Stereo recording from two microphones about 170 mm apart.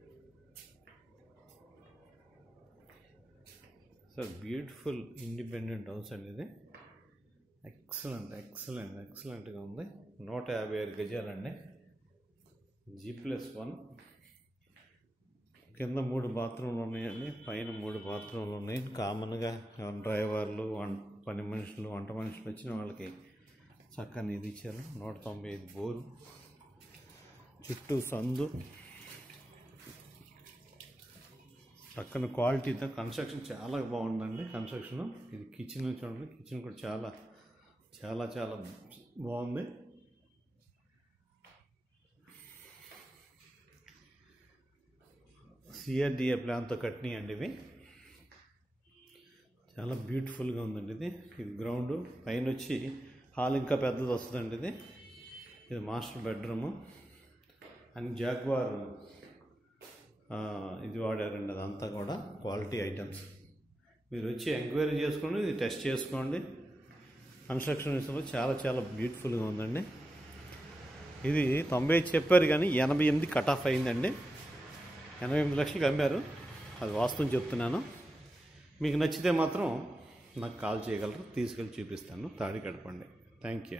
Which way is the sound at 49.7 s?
5° left (ahead or behind).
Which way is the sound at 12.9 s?
5° left (ahead or behind).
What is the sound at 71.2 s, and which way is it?
A man's voice, 10° left (ahead or behind).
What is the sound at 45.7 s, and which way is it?
Speech, 5° left (ahead or behind).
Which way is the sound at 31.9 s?
5° left (ahead or behind).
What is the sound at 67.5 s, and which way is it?
A man's voice, 10° left (ahead or behind).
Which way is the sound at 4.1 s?
5° left (ahead or behind).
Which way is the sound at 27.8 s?
15° left (ahead or behind).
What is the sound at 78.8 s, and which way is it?
A man's voice, centre (ahead or behind).